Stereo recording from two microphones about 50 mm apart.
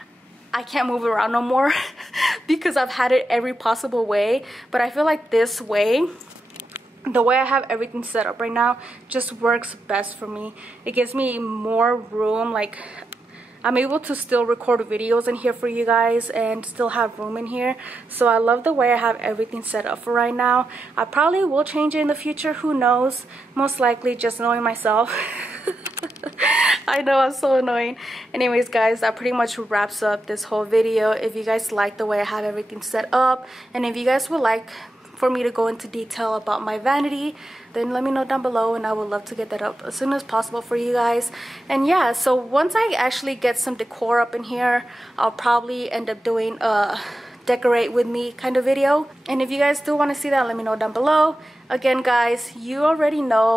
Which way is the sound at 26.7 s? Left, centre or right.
Centre.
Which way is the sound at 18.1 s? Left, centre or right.
Right.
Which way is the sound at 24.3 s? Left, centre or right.
Right.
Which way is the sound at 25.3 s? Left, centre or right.
Right.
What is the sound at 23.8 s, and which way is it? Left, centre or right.
Speech, right.